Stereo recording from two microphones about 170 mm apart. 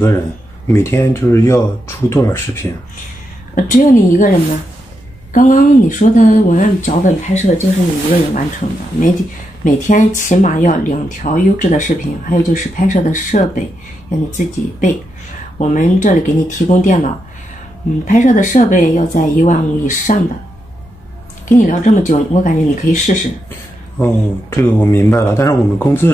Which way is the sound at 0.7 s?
15° left (ahead or behind).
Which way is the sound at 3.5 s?
50° left (ahead or behind).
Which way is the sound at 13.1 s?
50° left (ahead or behind).